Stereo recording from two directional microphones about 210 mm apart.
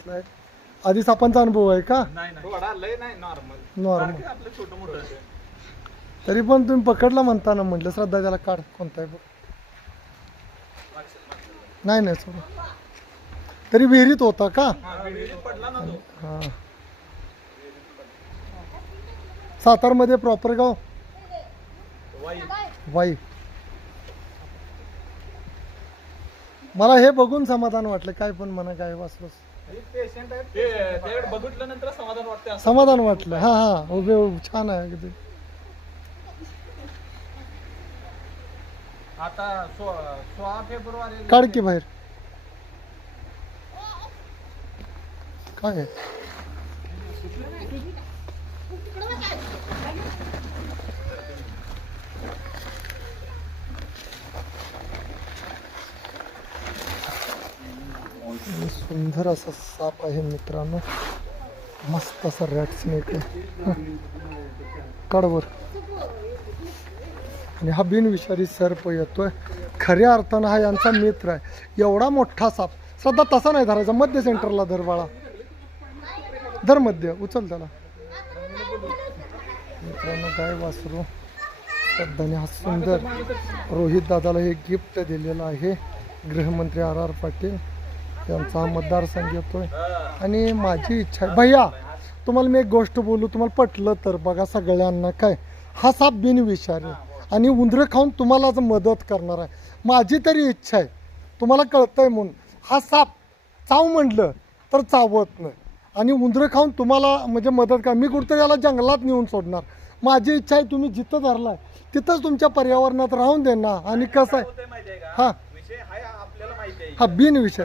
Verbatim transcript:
नाही आधी सापांचा अनुभव आहे का? नाही नाही नॉर्मल नॉर्मल आपलं छोटं मोठं. तरी पण तुम्ही पकडला म्हणता ना, म्हटलं श्रद्धा त्याला काढ कोणता आहे बघ. नाही नाही सर तरी विहिरीत होता का? हां सातारमध्ये प्रॉपर गाव वाई. मला हे बघून समाधान वाटलं, काय पण म्हणा काय वाचलं समाधान वाटलं. हा हा उभे छान आहे अगदी. आता सोळा फेब्रुवारी काढ की बाहेर. काय आहे सुंदर असा साप आहे मित्रांनो, मस्त असा रॅट स्नेक आहे कडवर. आणि हा बिनविषारी सर्प येतोय, खऱ्या अर्थानं हा यांचा मित्र आहे. एवढा मोठा साप सध्या तसा नाही धरायचा, मध्य सेंटरला धर बाळा, धर मध्य, उचल त्याला. मित्रांनो गाय वासरू सध्याने हा सुंदर रोहित दादाला हे गिफ्ट दिलेलं आहे. गृहमंत्री आर आर पाटील त्यांचा हा मतदारसंघ येतोय. आणि माझी इच्छा आहे भैया, तुम्हाला मी एक गोष्ट बोलू, तुम्हाला पटलं तर बघा सगळ्यांना, काय हा साप बिनविषारी आणि उंदरं खाऊन तुम्हालाच मदत करणार आहे. माझी तरी इच्छा आहे, तुम्हाला कळतंय म्हणून, हा साप चाव म्हटलं तर चावत नाही आणि उंदरं खाऊन तुम्हाला म्हणजे मदत करा. मी कुठं याला जंगलात नेऊन सोडणार. माझी इच्छा आहे तुम्ही जिथं धरलाय तिथंच तुमच्या पर्यावरणात राहून देणार. आणि कसं आहे हा हा बिनविषारी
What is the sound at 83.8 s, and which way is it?
Speech, 5° left (ahead or behind).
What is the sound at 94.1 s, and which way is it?
Speech, 15° left (ahead or behind).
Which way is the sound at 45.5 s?
20° left (ahead or behind).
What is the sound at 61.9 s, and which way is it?
Speech, 10° left (ahead or behind).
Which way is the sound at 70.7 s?
20° right (ahead or behind).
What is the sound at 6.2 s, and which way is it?
Speech, 20° left (ahead or behind).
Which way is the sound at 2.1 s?
10° right (ahead or behind).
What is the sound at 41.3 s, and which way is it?
Speech, 20° left (ahead or behind).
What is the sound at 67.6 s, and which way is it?
Speech, 15° left (ahead or behind).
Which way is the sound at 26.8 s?
10° left (ahead or behind).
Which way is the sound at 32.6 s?
20° left (ahead or behind).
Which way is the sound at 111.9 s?
15° left (ahead or behind).